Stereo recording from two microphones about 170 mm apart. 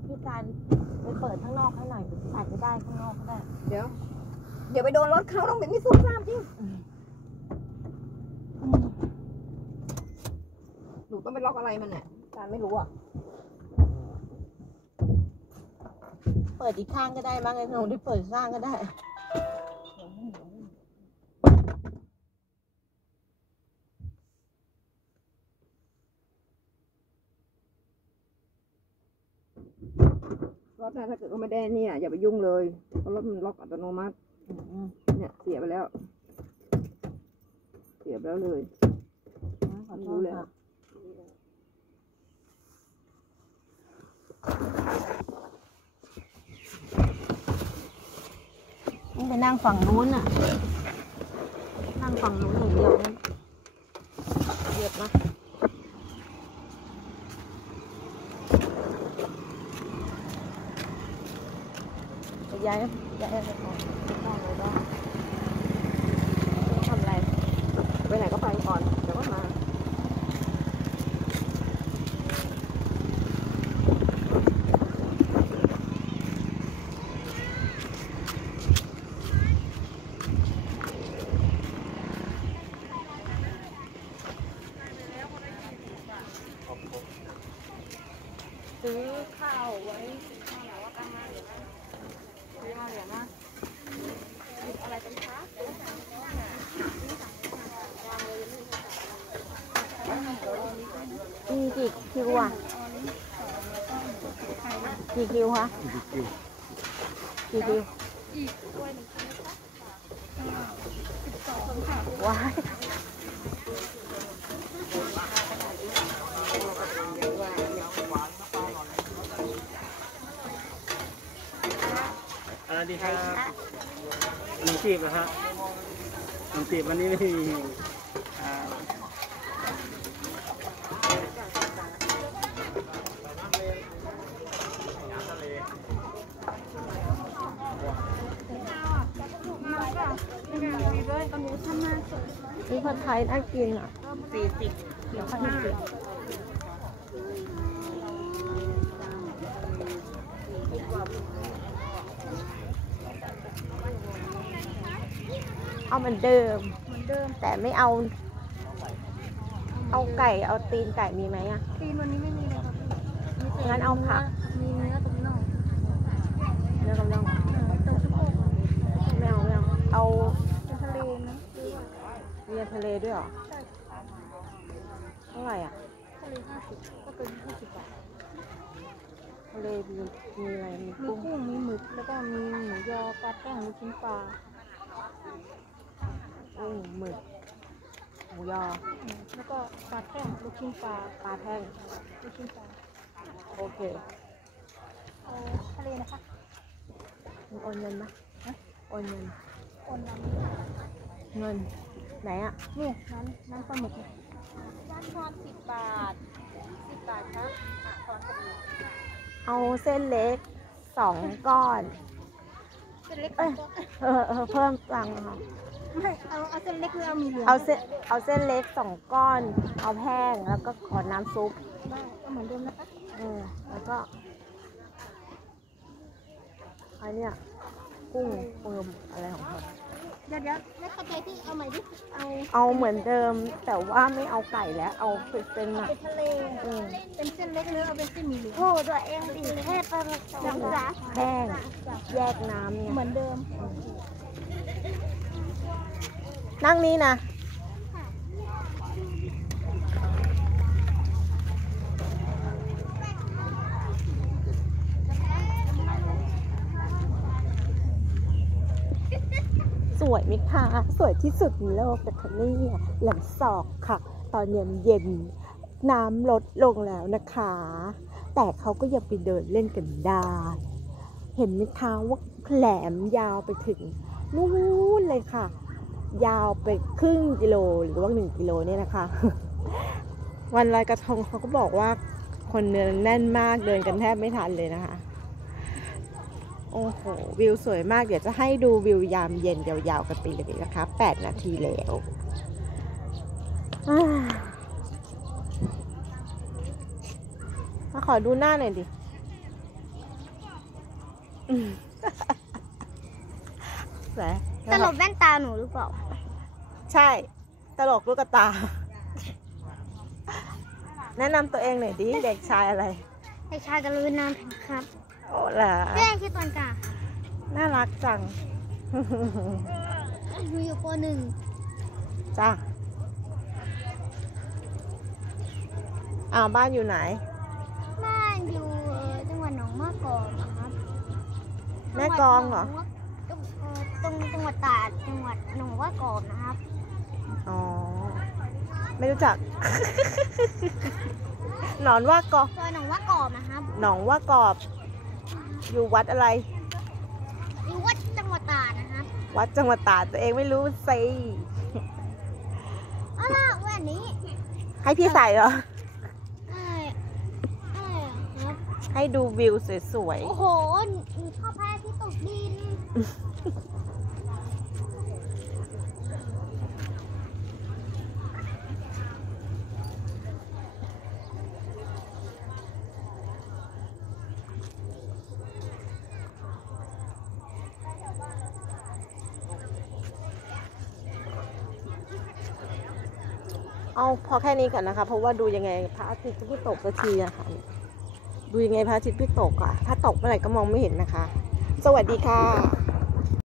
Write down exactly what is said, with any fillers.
พี่การไปเปิดข้างนอกให้หน่อยอาจจะได้ข้างนอกก็ได้เดี๋ยวเดี๋ยวไปโดนรถเขาต้องเป็นมิสุซ่ามจริงหนูต้องไปล็อกอะไรมันเนี่ยการไม่รู้อ่ะเปิดอีกข้างก็ได้มั้งไอ้หนูที่เปิดข้างก็ได้รถนะถ้าเกิดเขาไม่ได้เนี่ยอย่าไปยุ่งเลยเพราะรถมันล็อกอัตโนมัติเนี่ยเสียไปแล้วเสียไปแล้วเลยรู้แล้วต้องไปนั่งฝั่งนู้นน่ะนั่งฝั่งนู้นอย่างเดียวนะเหยียบนะย้ายย้ายไปก่อนต้องเลยบ้างทำอะไรไปไหนก็ไปก่อนเดี๋ยวก็มาซื้อข้าวไว้ว่าตั้งมาเดี๋ยวนะซื้อมาเดี๋ยวนะอะไรเป็นคะมีกี่คิวอ่ะกี่คิวคะกี่คิวอีกด้วยหนึ่งคิวนะคะสิบสองค่ะว้ายสวัสดีครับขนมจีบเหรอฮะขนมจีบวันนี้ไม่มีนี่ผัดไทยน่ากินอ่ะสี่สิบเดี๋ยวผัดไทยเอาเหมือนเดิมเหมือนเดิมแต่ไม่เอาเอาไก่เอาตีนไก่มีไหมอ่ะตีนวันนี้ไม่มีเลยครับงั้นเอาผักมีเนื้อกับน่องเนื้อกับน่องไม่เอาไม่เอาเอาทะเลนะมีทะเลด้วยเหรอเท่าไหร่อ่ะทะเลห้าสิบก็เป็นห้าสิบบาททะเลมีมีอะไรมีกุ้งมีหมึกแล้วก็มีหมูยอปลาแป้งลูกชิ้นปลาโอ้หมึกหมูยอแล้วก็ปลาแท่งลูกชิ้นปลาปลาแท่งลูกชิ้นปลาโอเคเอาทะเลนะคะมีโอนเงินไหมโอนเงินโอนน้ำเงินไหนอ่ะนี่น้ำน้ำปลาหมึกร้านทอนสิบบาทสิบบาทครับทอนพอดีเอาเส้นเล็กสองก้อน เส้นเล็กเออเออเพิ่มตังค์ค่ะไม่เอาเอาเส้นเล็กหรือเอามีเหลืองเอาเส้นเอาเส้นเล็กสองก้อนเอาแห้งแล้วก็ขอน้ำซุปได้ก็เหมือนเดิมนะคะเออแล้วก็อันเนี้ยกุ้งเปิมอะไรของเขาเดี๋ยวเดี๋ยวไม่เข้าใจที่เอาใหม่ดิเอาเอาเหมือนเดิมแต่ว่าไม่เอาไก่แล้วเอาเป็นเป็นทะเลเป็นเส้นเล็กหรือเอาเป็นเส้นหมี่เหลืองโอ้ตัวเองดีแค่ปลาน้ำจ้าแห้งแยกน้ำเนี่ยเหมือนเดิมนั่งนี้นะสวยไหมคะสวยที่สุดในโลกนะคะนี่แหลมศอกค่ะตอนเย็นเย็นน้ำลดลงแล้วนะคะแต่เขาก็ยังไปเดินเล่นกันได้เห็นไหมคะว่าแหลมยาวไปถึงนู่นเลยค่ะยาวไปครึ่งกิโลหรือว่าหนึ่งกิโลเนี่ยนะคะวันลอยกระทงเขาก็บอกว่าคนเดินแน่นมากเดินกันแทบไม่ทันเลยนะคะโอ้โหวิวสวยมากเดี๋ยวจะให้ดูวิวยามเย็นยาวๆกันไปเลยนะคะแปดนาทีแล้วมาขอดูหน้าหน่อยดิตลกแว่นตาหนูหรือเปล่าใช่ตลกลูกตาแนะนำตัวเองหน่อยดิเด็กชายอะไรเด็กชายกรุณาครับโอ้ล่ะแม่ชื่อตอนกาน่ารักจังหนูอยู่ป.หนึ่งจ้ะอ้าวบ้านอยู่ไหนบ้านอยู่จังหวัดหนองมะกอกครับแม่กลองเหรอตรงจังหวัดตราดจังหวัดหนองมะกอกนะครับอ๋อไม่รู้จักหนองว่ากอบซอยหนองว่ากอบนะครับหนองว่ากอบอยู่วัดอะไรอยู่วัดจังหวัดตราดนะครับวัดจังหวัดตราดตัวเองไม่รู้สิอะไรแหวนนี้ให้พี่ใส่เหรออะไรอะไรครับให้ดูวิวสวยๆโอ้โหมีข้าวแพะที่ตกดินเอาพอแค่นี้ก่อนนะคะเพราะว่าดูยังไงพระอาทิตย์จะไม่ตกสักทีอะค่ะดูยังไงพระอาทิตย์ไม่ตกอะถ้าตกเมื่อไหร่ก็มองไม่เห็นนะคะสวัสดีค่ะ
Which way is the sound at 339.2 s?
35° right (ahead or behind).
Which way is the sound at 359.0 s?
30° right (ahead or behind).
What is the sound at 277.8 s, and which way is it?
Speech, 30° right (ahead or behind).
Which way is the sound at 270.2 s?
20° right (ahead or behind).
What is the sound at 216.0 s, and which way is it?
Speech, 30° right (ahead or behind).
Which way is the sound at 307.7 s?
45° right (ahead or behind).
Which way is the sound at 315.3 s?
40° right (ahead or behind).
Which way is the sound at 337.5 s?
30° right (ahead or behind).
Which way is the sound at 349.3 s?
35° right (ahead or behind).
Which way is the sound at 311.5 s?
5° right (ahead or behind).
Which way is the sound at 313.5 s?
Centre (ahead or behind).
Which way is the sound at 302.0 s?
30° right (ahead or behind).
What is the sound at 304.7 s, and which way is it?
A child's voice, 45° left (ahead or behind).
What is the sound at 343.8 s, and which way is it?
Speech, 35° right (ahead or behind).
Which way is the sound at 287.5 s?
40° right (ahead or behind).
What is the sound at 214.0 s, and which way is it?
Speech, 10° right (ahead or behind).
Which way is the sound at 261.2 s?
25° right (ahead or behind).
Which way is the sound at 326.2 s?
20° right (ahead or behind).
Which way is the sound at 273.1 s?
30° right (ahead or behind).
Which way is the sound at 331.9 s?
35° right (ahead or behind).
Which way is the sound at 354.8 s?
30° right (ahead or behind).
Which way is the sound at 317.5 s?
35° right (ahead or behind).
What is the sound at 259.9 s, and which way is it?
A woman's voice, 25° right (ahead or behind).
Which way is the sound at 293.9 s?
5° left (ahead or behind).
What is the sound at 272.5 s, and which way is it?
Speech, 10° right (ahead or behind).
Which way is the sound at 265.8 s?
15° right (ahead or behind).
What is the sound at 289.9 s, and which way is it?
Speech, 30° right (ahead or behind).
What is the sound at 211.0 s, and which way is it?
Speech, 15° right (ahead or behind).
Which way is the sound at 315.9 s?
Centre (ahead or behind).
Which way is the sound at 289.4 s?
15° right (ahead or behind).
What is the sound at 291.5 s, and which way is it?
Speech, 15° right (ahead or behind).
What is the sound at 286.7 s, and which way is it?
Speech, 30° right (ahead or behind).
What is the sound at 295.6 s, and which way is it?
Vehicle, 20° right (ahead or behind).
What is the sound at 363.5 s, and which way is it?
A woman's voice, 25° right (ahead or behind).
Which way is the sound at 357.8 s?
35° right (ahead or behind).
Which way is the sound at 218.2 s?
10° right (ahead or behind).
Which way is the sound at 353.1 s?
15° right (ahead or behind).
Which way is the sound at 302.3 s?
50° right (ahead or behind).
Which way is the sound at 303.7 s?
10° right (ahead or behind).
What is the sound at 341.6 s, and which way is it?
Speech, 35° right (ahead or behind).